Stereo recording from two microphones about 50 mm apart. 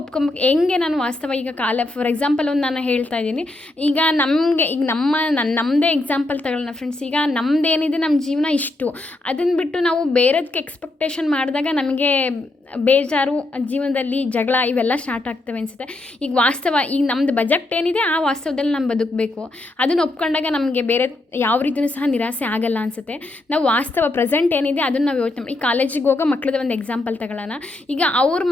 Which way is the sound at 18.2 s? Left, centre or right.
Centre.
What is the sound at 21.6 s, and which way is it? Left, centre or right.
A woman's voice, left.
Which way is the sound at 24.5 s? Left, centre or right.
Left.